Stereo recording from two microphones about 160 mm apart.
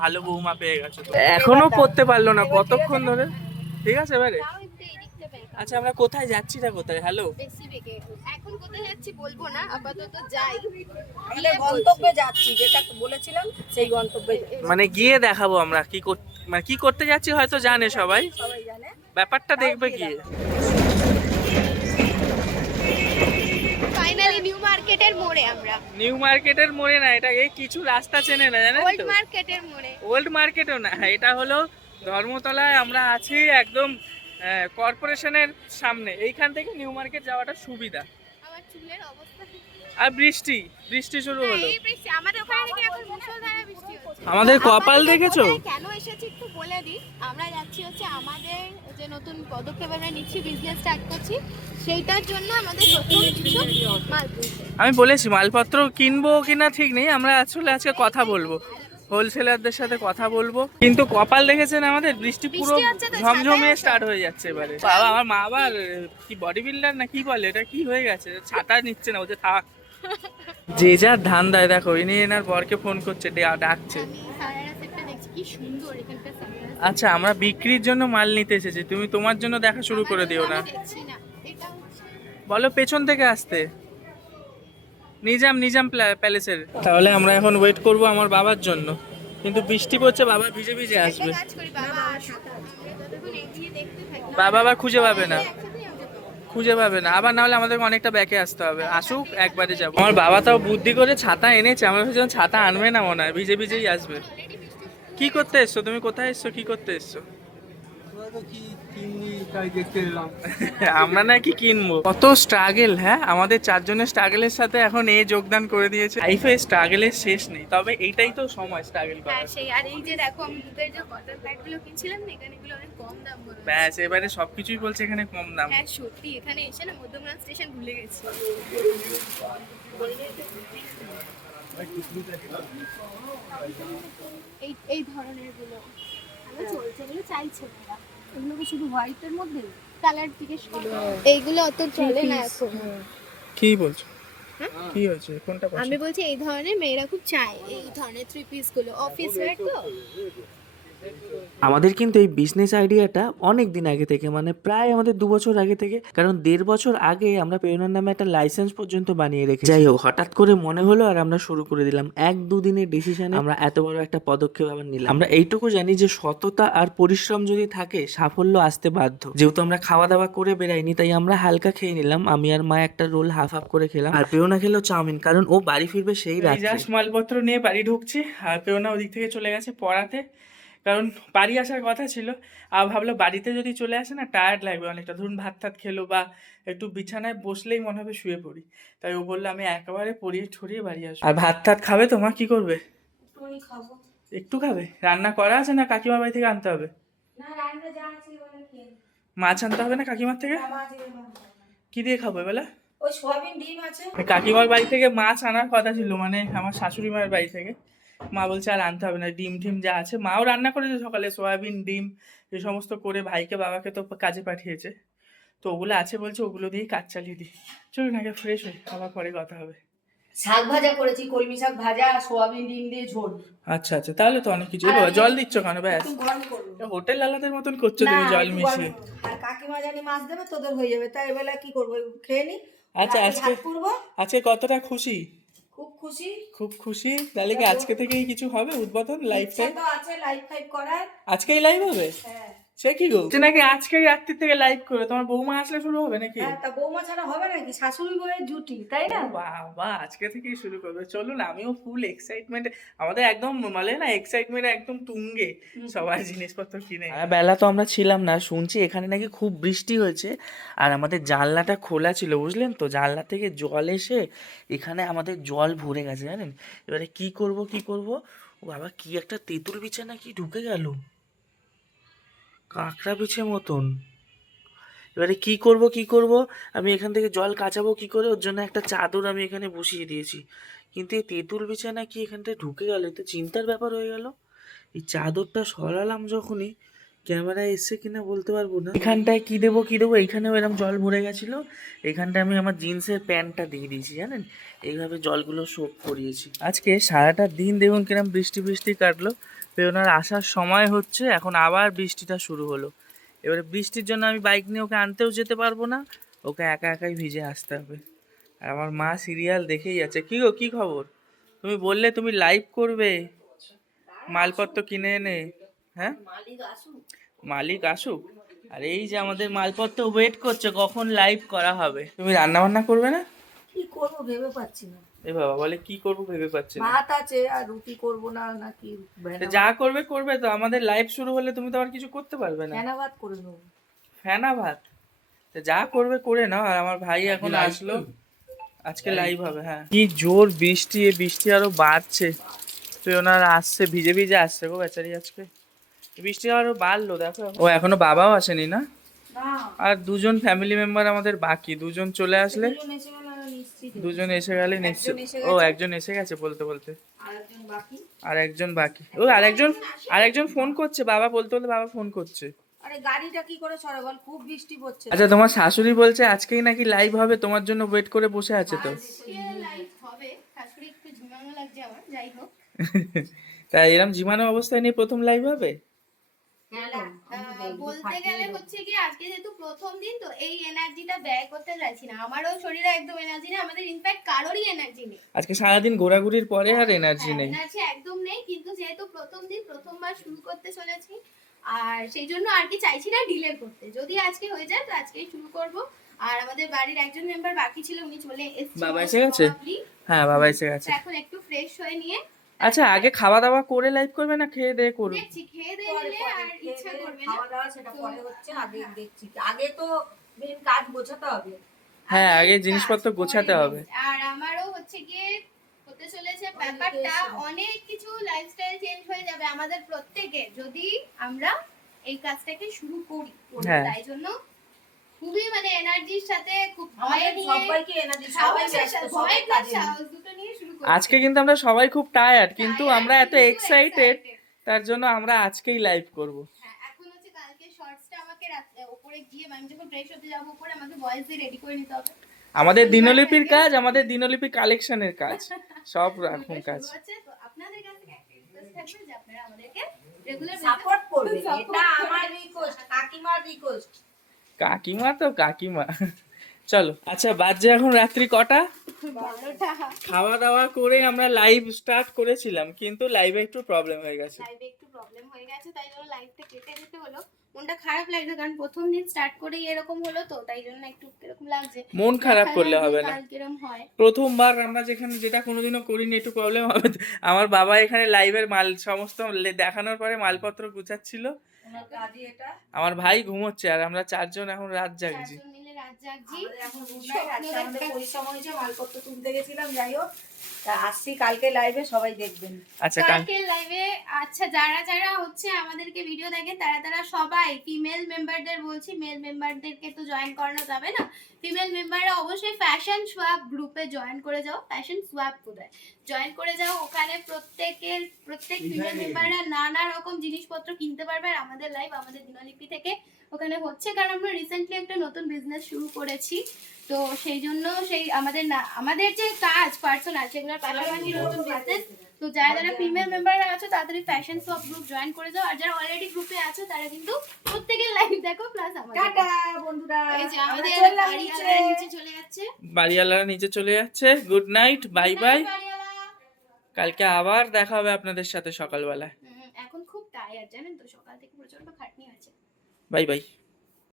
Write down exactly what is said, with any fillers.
ভালো বৌমা পেয়ে গেছো, এখনো পড়তে পারলো না কতক্ষণ ধরে। ঠিক আছে এবারে আচ্ছা আমরা কোথায় যাচ্ছি না কোথায়? হ্যালো এখন কোথায় যাচ্ছি বলবো না, আপাতত যাই তাহলে গন্তব্যে যাচ্ছি, যেটা বলেছিলাম সেই গন্তব্যে মানে গিয়ে দেখাবো আমরা কি মানে কি করতে যাচ্ছি। হয়তো জানে সবাই, সবাই জানে ব্যাপারটা, দেখবে গিয়ে। ফাইনালি নিউ মার্কেটের মোড়ে আমরা, নিউ মার্কেটের মোড়ে না, এটা এই কিছু রাস্তা চেনে না জানেন তো, ওল্ড মার্কেটের মোড়ে। ওল্ড মার্কেটও না, এটা হলো ধর্মতলায় আমরা আছি একদম কর্পোরেশনের সামনে। এইখান থেকে নিউ মার্কেট যাওয়াটা সুবিধা। আমার চুলের অবস্থা আর বৃষ্টি বৃষ্টি শুরু হলো, এই বৃষ্টি আমাদের ওখানে থেকে এখন মুষলধারে বৃষ্টি হচ্ছে। আমাদের কপাল দেখেছো? কেন এসেছি একটু বলে দিই, আমরা যাচ্ছি হচ্ছে আমাদের যে নতুন পদক্ষেপ আমরা নিচ্ছি, বিজনেস স্টার্ট করছি, সেইটার জন্য আমাদের প্রথম কিছু মালপত্র, আমি বলেছি মালপত্র কিনবো কিনা ঠিক নেই, আমরা আসলে আজকে কথা বলবো হোলসেলারদের সাথে কথা বলবো। কিন্তু কপাল দেখেছেন আমাদের, বৃষ্টি পুরো ঝমঝমে স্টার্ট হয়ে যাচ্ছে এবারে। বাবা আমার মা আবার কি বডি বিল্ডার না কি বলে, এটা কি হয়ে গেছে, ছাতা নিচ্ছে না, ওদের থাক যে যার ধান দেয়। দেখো ইনি এনার বরকে ফোন করছে, ডাকছে। আচ্ছা আমরা বিক্রির জন্য মাল নিতে এসেছি, তুমি তোমার জন্য দেখা শুরু করে দিও না। বলো পেছন থেকে আসতে, নিজাম নিজাম প্যালেসের। তাহলে আমরা এখন ওয়েট করব আমার বাবার জন্য, কিন্তু বৃষ্টি পড়ছে, বাবা ভিজে ভিজে আসবে, বাবা আবার খুঁজে পাবে না, খুঁজে পাবে না আবার, না হলে আমাদেরকে অনেকটা ব্যাকে আসতে হবে। আসুক একবারে যাবো। আমার বাবা তাও বুদ্ধি করে ছাতা এনেছে, আমরা ভেবেছিলাম ছাতা আনবে না, মনে হয় ভিজে ভিজেই আসবে। কি করতে এসছো তুমি, কোথায় এসছো, কি করতে এসছো? আমরা নাকি কিনবো, কত স্ট্রাগল। হ্যাঁ আমাদের চারজনের স্ট্রাগলের সাথে এখন এ যোগদান করে দিয়েছে। লাইফে স্ট্রাগলের শেষ নেই, তবে এইটাই তো সময় স্ট্রাগল করার। সেই আর এই যে দেখো আমি মুখের যে কটন প্যাডগুলো কিনছিলাম না, এখানে এগুলো অনেক কম দাম বলে, ব্যাস এবারে সবকিছুই বলছে এখানে কম দাম। হ্যাঁ সত্যি, এখানে এসে না মধ্যমগ্রাম স্টেশন ভুলে গেছি। এই এই ধরনের গুলো ভালো চলছে, এগুলো চাইছে না, এগুলো কি শুধু হোয়াইটের মধ্যে কালার জিজ্ঞেস করো, এইগুলো অত চলে না এখন। কি বলছো, কি হয়েছে, কোনটা বলছো? আমি বলছি এই ধরনের মেয়েরা খুব চায়, এই ধরনের থ্রি পিস গুলো অফিস ওয়্যার তো। আমাদের কিন্তু এই বিজনেস আইডিয়াটা অনেক দিন আগে থেকে, মানে প্রায় আমাদের দু বছর আগে থেকে, কারণ দেড় বছর আগে আমরা পেওনার নামে একটা লাইসেন্স পর্যন্ত বানিয়ে রেখে। যাই হোক হঠাৎ করে মনে হলো আর আমরা শুরু করে দিলাম। এক দুদিনের ডিসিশনে আমরা এত বড় একটা পদক্ষেপ আবার নিলাম। আমরা এইটুকু জানি যে সততা আর পরিশ্রম যদি থাকে সাফল্য আসতে বাধ্য। যেহেতু আমরা খাওয়া দাওয়া করে বেরাইনি, তাই আমরা হালকা খেয়ে নিলাম। আমি আর মা একটা রোল হাফ হাফ করে খেলাম, আর পেওনা খেলো চাউমিন, কারণ ও বাড়ি ফিরবে সেই রাতে। জাস্ট মালপত্র নিয়ে বাড়ি ঢুকছি, আর পেওনা ওদিক থেকে চলে গেছে পড়াতে, কারণ বাড়ি আসার কথা ছিল। আর ভাবলো বাড়িতে যদি চলে আসে না টায়ার্ড লাগবে অনেকটা, ধরুন ভাত টাত খেলো বা একটু বিছানায় বসলেই মনে হবে শুয়ে পড়ি, তাই ও বললো আমি একেবারে পরিয়ে ছড়িয়ে বাড়ি আসবো। আর ভাত টাত খাবে তো মা, কি করবে? একটু খাবে? রান্না করা আছে না কাকিমার বাড়ি থেকে আনতে হবে? মাছ আনতে হবে না কাকিমার থেকে? কি দিয়ে খাবো এবেলা? কাকিমার বাড়ি থেকে মাছ আনার কথা ছিল, মানে আমার শাশুড়ি মায়ের বাড়ি থেকে। মা বলছে আর আনতে হবে না, ডিম টিম যা আছে, মাও রান্না করেছে সকালে, সয়াবিন ডিম এই সমস্ত করে ভাইকে বাবাকে তো কাজে পাঠিয়েছে, তো ওগুলো আছে বলছে ওগুলো দিয়েই কাজ চালিয়ে দিই। চলুন আগে ফ্রেশ হই, আবার পরে কথা হবে। শাক ভাজা করেছি, কলমি শাক ভাজা, সয়াবিন ডিম দিয়ে ঝোল। আচ্ছা আচ্ছা, তাহলে তো অনেক কিছু। জল দিচ্ছ কেন? ব্যাস হোটেল আলাদের মতন করছো তুমি, জল মিশিয়ে। আর কাকিমা জানি মাছ দেবে, তোদের হয়ে যাবে, তাই এবেলা কি করবো, খেয়ে নি। আচ্ছা আজকে আজকে কতটা খুশি? খুব খুশি, খুব খুশি। তাহলে কি আজকে থেকেই কিছু হবে উদ্বোধন? লাইভ টাইম তো আছে, লাইভ ফাইভ করার। আজকেই লাইভ হবে? হ্যাঁ। সে কি গো, নাকি আজকেই রাত্রি থেকে লাইভ করে তোমার বৌমা আসলে শুরু হবে নাকি? হ্যাঁ, তা বৌমা ছাড়া হবে নাকি, শাশুড়ি বউয়ের জুটি, তাই না? বাবা আজকে থেকেই শুরু করবে। চলুন, আমিও ফুল এক্সাইটমেন্ট, আমাদের একদম মানে না এক্সাইটমেন্ট একদম তুঙ্গে, সবাই জিনিসপত্র কিনে। বেলা তো আমরা ছিলাম না, শুনছি এখানে নাকি খুব বৃষ্টি হয়েছে, আর আমাদের জানলাটা খোলা ছিল বুঝলেন তো, জানলা থেকে জল এসে এখানে আমাদের জল ভরে গেছে জানেন। এবারে কি করব কি করব, ও বাবা কি একটা তেঁতুল বিছানা কি ঢুকে গেল। কাঁকড়া বিছে মতন। এবারে কি করব কি করব আমি এখান থেকে জল কাচাবো কি করে? ওর জন্য একটা চাদর আমি এখানে বসিয়ে দিয়েছি, কিন্তু এই তেঁতুল বিছে নাকি এখানটায় ঢুকে গেল। তো চিন্তার ব্যাপার হয়ে গেল। এই চাদরটা সরালাম যখনই, ক্যামেরায় এসছে কিনা বলতে পারবো না। এখানটায় কি দেবো কি দেবো এইখানেও এরকম জল ভরে গেছিলো। এখানটায় আমি আমার জিন্সের প্যান্টটা দিয়ে দিয়েছি, জানেন, এইভাবে জলগুলো সোপ করিয়েছি। আজকে সারাটা দিন দেখুন কিরম বৃষ্টি বৃষ্টি কাটলো। ওনার আসার সময় হচ্ছে, এখন আবার বৃষ্টিটা শুরু হলো। এবারে বৃষ্টির জন্য আমি বাইক নিয়ে ওকে আনতেও যেতে পারবো না, ওকে একা একাই ভিজে আসতে হবে। আর আমার মা সিরিয়াল দেখেই যাচ্ছে। কী গো, কী খবর? তুমি বললে তুমি লাইভ করবে, মালপত্র কিনে এনে। হ্যাঁ, মালিক আসুক, আর এই যে আমাদের মালপত্র ওয়েট করছে কখন লাইভ করা হবে। তুমি রান্না বান্না করবে না? কি করব ভেবে পাচ্ছি না। এ বাবা বলে কি করব ভেবে পাচ্ছি না। ভাত আছে, আর রুটি করব না নাকি যা করবে করবে। তো আমাদের লাইভ শুরু হলে তুমি তো আর কিছু করতে পারবে না। ফেনা ভাত করে নেব। ফেনা ভাত? তো যা করবে করে নাও। আর আমার ভাই এখন আসলো, আজকে লাইভ হবে। হ্যাঁ, কি জোর বৃষ্টি, এই বৃষ্টি আরো বাড়ছে। তো ওনারা আসছে, ভিজে ভিজে আসছে গো বেচারি। আজকে বৃষ্টি আরো বাড়লো, দেখো। ও এখনো বাবাও আসেনি না? আর দুজন ফ্যামিলি মেম্বার আমাদের বাকি। দুজন চলে আসলে, দুজন এসে গেলে নিশ্চয়। ও একজন এসে গেছে বলতে বলতে, আর একজন বাকি। ও আরেকজন আরেকজন ফোন করছে, বাবা বলতে বলতে বাবা ফোন করছে। আরে গাড়িটা কি করে সরে বল, খুব বৃষ্টি পড়ছে। আচ্ছা, তোমার শাশুড়ি বলছে আজকেই নাকি লাইভ হবে, তোমার জন্য ওয়েট করে বসে আছে। তো লাইভ হবে, শাশুড়ি একটু ঝিমানো লাগছে আমার, যাই হোক। তাই এরকম ঝিমানো অবস্থায় নিয়ে প্রথম লাইভ হবে? বলতে গেলে হচ্ছে কি, আজকে যেহেতু প্রথম দিন, তো এই এনার্জিটা ব্যয় করতে যাচ্ছি না। আমারও শরীরে একদম এনার্জি নেই, আমাদের ইনফ্যাক্ট কারোরই এনার্জি নেই। আজকে সারাদিন ঘোরাঘুরির পরে আর এনার্জি নেই, এনার্জি একদম নেই। কিন্তু যেহেতু প্রথম দিন, প্রথমবার শুরু করতে চলেছি, আর সেই জন্য আর কি চাইছি না ডিলে করতে। যদি আজকে হয়ে যায় তো আজকেই শুরু করব। আর আমাদের বাড়ির একজন মেম্বার বাকি ছিল, উনি চলে এসেছে। বাবা এসে গেছে? হ্যাঁ, বাবা এসে গেছে। এখন একটু ফ্রেশ হয়ে নিয়ে, আচ্ছা আগে খাওয়া দাওয়া করে লাইভ করবে না খেয়ে দিয়ে করবে? দেখছি খেয়ে দিয়ে নিলে আর ইচ্ছা করবে না। খাওয়া দাওয়া সেটা পরে হচ্ছে, আগে দেখছি। আগে তো মেন কাজ গোছাতে হবে। হ্যাঁ, আগে জিনিসপত্র গোছাতে হবে। আর আমারও হচ্ছে কি হতে চলেছে ব্যাপারটা, অনেক কিছু লাইফস্টাইল চেঞ্জ হয়ে যাবে আমাদের প্রত্যেকের, যদি আমরা এই কাজটাকে শুরু করি। তাই জন্য খুবই মানে এনার্জির সাথে, খুব ভয় নিয়ে, সবাইকে এনার্জি, সবাই ব্যস্ত, সবাই কাজে, দুটো নিয়ে শুরু করি। আজকে কিন্তু আমরা সবাই খুব টায়ার্ড, কিন্তু আমরা এত এক্সাইটেড, তার জন্য আমরা আজকেই লাইভ করব। হ্যাঁ, এখন হচ্ছে কালকে শর্টসটা আমাকে উপরে গিয়ে আমি যখন ফ্রেশ হতে যাব উপরে, আমাকে ভয়েস দিয়ে রেডি করে নিতে হবে। আমাদের দিনলিপির কাজ, আমাদের দিনলিপি কালেকশনের কাজ, সব রকম কাজ। তো আপনাদের কাছে একটা রিকোয়েস্ট থাকবে যে আপনারা আমাদেরকে রেগুলার সাপোর্ট করবেন। এটা আমার রিকোয়েস্ট, কাকিমার রিকোয়েস্ট। কাকিমা তো কাকিমা। চলো, আচ্ছা বাজে এখন রাত্রি কটা? বারোটা। খাওয়া দাওয়া করে আমরা লাইভ স্টার্ট করেছিলাম, কিন্তু লাইভে একটু প্রবলেম হয়ে গেছে। লাইভে একটু প্রবলেম হয়ে গেছে, তাই জন্য লাইভটা কেটে দিতে হলো। মনটা খারাপ লাগছে, কারণ প্রথম দিন স্টার্ট করেই এরকম হলো, তো তাই জন্য একটু এরকম লাগছে। মন খারাপ করলে হবে না, কিরকম হয়। প্রথমবার আমরা যেখানে যেটা কোনোদিনও করিনি, একটু প্রবলেম হবে। আমার বাবা এখানে লাইভের মাল সমস্ত দেখানোর পরে মালপত্র গুছাচ্ছিল, আমার ভাই ঘুমোচ্ছে, আর আমরা চারজন এখন রাত জাগছি। মালপত্র তুলতে গেছিলাম, যাই হোক আসছি কালকে লাইভে, সবাই দেখবেন। আচ্ছা কালকে লাইভে, আচ্ছা যারা যারা হচ্ছে আমাদেরকে ভিডিও দেখেন, তারা তারা সবাই ফিমেল মেম্বারদের বলছি, মেল মেম্বারদেরকে তো জয়েন করানো যাবে না। ফিমেল মেম্বাররা অবশ্যই ফ্যাশন সোয়াপ গ্রুপে জয়েন করে যাও। ফ্যাশন সোয়াপ কোথায় জয়েন করে যাও, ওখানে প্রত্যেকের প্রত্যেক ফিমেল মেম্বাররা নানা রকম জিনিসপত্র কিনতে পারবে। আর আমাদের লাইভ আমাদের দিনলিপি থেকে ওখানে হচ্ছে, কারণ আমরা রিসেন্টলি একটা নতুন বিজনেস শুরু করেছি, তো সেই জন্য সেই আমাদের না আমাদের যে কাজ পার্সোনাল সেগুলোর পাশাপাশি নতুন বিজনেস। তো যারা যারা ফিমেল মেম্বাররা আছো তাড়াতাড়ি ফ্যাশন শপ গ্রুপ জয়েন করে যাও। আর যারা অলরেডি গ্রুপে আছো তারা কিন্তু প্রত্যেকের লাইভ দেখো, প্লাস আমাদের টাটা বন্ধুরা। এই যে আমাদের বাড়িওয়ালারা নিচে চলে যাচ্ছে, বাড়িওয়ালারা নিচে চলে যাচ্ছে। Good night, bye bye. কালকে আবার দেখা হবে আপনাদের সাথে সকালবেলা। এখন খুব টায়ার্ড জানেন তো, সকাল থেকে প্রচন্ড খাটনি আছে। Bye bye.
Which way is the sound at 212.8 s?
5° left (ahead or behind).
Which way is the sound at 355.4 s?
5° left (ahead or behind).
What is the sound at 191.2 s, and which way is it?
Speech, 20° left (ahead or behind).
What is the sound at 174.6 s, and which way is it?
Speech, 70° right (ahead or behind).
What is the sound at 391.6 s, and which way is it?
A woman's voice, 10° left (ahead or behind).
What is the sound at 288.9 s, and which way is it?
Speech, 10° left (ahead or behind).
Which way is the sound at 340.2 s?
5° right (ahead or behind).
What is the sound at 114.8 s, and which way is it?
Speech, 20° left (ahead or behind).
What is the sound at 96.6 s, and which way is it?
Speech, 30° left (ahead or behind).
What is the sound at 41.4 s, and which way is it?
Speech, 10° left (ahead or behind).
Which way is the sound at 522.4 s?
5° left (ahead or behind).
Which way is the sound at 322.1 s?
15° left (ahead or behind).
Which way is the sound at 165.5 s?
60° right (ahead or behind).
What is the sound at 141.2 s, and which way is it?
A woman's voice, 25° left (ahead or behind).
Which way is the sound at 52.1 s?
15° left (ahead or behind).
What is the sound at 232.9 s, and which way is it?
Speech, 45° left (ahead or behind).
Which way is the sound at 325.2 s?
5° right (ahead or behind).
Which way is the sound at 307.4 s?
10° left (ahead or behind).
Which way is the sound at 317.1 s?
5° right (ahead or behind).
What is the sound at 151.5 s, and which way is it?
Speech, 60° right (ahead or behind).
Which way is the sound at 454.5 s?
30° left (ahead or behind).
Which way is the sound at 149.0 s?
55° right (ahead or behind).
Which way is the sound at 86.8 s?
50° left (ahead or behind).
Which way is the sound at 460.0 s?
50° left (ahead or behind).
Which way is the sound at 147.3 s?
85° right.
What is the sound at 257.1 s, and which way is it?
Speech, 25° left (ahead or behind).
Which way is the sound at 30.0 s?
10° left (ahead or behind).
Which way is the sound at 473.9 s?
40° left (ahead or behind).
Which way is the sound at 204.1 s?
5° left (ahead or behind).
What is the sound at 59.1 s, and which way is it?
Speech, 15° left (ahead or behind).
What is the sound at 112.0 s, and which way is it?
Speech, 25° left (ahead or behind).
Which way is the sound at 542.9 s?
40° left (ahead or behind).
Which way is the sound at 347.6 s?
Centre (ahead or behind).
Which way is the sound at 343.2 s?
15° left (ahead or behind).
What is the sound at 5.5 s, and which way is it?
Speech, 50° right (ahead or behind).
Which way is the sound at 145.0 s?
60° left (ahead or behind).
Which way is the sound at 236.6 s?
40° left (ahead or behind).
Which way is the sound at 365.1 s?
30° left (ahead or behind).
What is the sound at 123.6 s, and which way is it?
Speech, 10° right (ahead or behind).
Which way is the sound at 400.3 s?
15° left (ahead or behind).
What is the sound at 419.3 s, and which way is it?
Speech, 20° left (ahead or behind).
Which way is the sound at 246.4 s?
25° right (ahead or behind).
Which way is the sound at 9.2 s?
15° left (ahead or behind).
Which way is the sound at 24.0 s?
Centre (ahead or behind).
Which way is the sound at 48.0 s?
5° left (ahead or behind).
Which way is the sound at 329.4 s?
5° right (ahead or behind).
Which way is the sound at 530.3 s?
35° left (ahead or behind).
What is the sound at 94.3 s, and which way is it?
Speech, 10° left (ahead or behind).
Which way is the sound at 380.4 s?
10° left (ahead or behind).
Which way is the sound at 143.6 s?
50° left (ahead or behind).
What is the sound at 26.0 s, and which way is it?
Speech, 10° left (ahead or behind).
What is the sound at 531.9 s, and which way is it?
A woman's voice, 45° left (ahead or behind).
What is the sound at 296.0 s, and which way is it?
Speech, 20° left (ahead or behind).